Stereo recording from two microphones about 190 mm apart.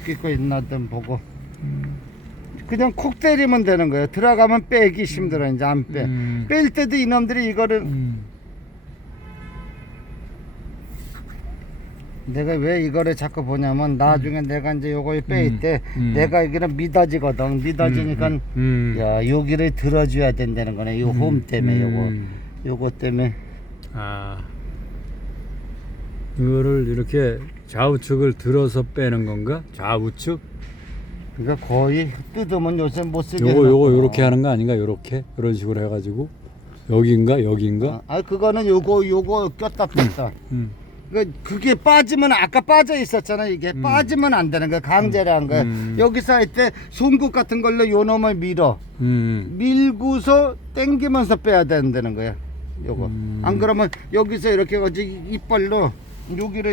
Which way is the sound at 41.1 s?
60° left (ahead or behind).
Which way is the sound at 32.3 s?
35° left (ahead or behind).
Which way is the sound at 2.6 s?
45° left (ahead or behind).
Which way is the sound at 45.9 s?
60° left (ahead or behind).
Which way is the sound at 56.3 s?
45° left (ahead or behind).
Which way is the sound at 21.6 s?
25° left (ahead or behind).